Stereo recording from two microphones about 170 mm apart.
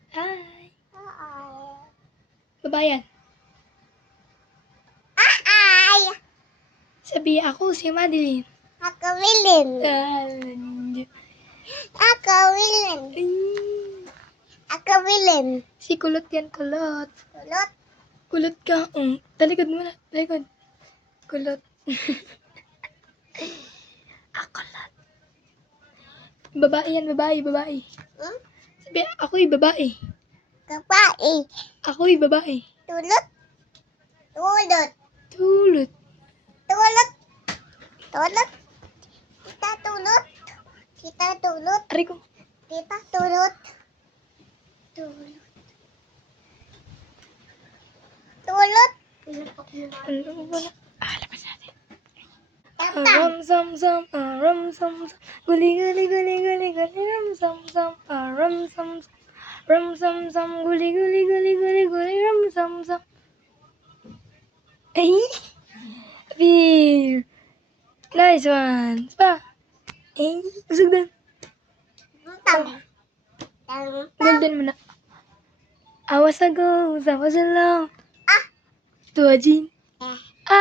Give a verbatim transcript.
Hi. Babayan. Hi. Sabi ako si Madeline. Ako Wilin. Ako Wilin. Ako Wilin. Si Kulot yan, Kulot. Kulot? Kulot ka. Um, talikod muna. Talikod. Kulot. Ako Kulot. Babae yan, babae, babae. Hmm? Sabi, ako'y babae. Babae. Ako'y babae. Tulot. Tulot. Tulot. Tulot. Tulot. Tita tulot. Tita tulot. Ari ko. Tita tulot. Tulot. Tulot. Ano ba na? Ah, labas natin. Aram sam sam, aram sam sam. Guli guli guli guli guli ram sam sam, aram sam sam. Ram sam sam, guli guli guli guli guli ram sam sam. Ay! Beer! Nice one! Pa! Eh, usog na. Golden mo na. I was a ghost, I was alone. Ah! Tuwajin.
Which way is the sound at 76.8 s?
10° left (ahead or behind).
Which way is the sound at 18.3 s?
30° left (ahead or behind).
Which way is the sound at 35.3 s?
55° left (ahead or behind).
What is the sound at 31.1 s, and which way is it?
A woman's voice, 25° left (ahead or behind).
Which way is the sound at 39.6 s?
25° left (ahead or behind).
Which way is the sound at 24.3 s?
15° left (ahead or behind).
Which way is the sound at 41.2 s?
25° left (ahead or behind).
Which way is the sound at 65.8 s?
20° right (ahead or behind).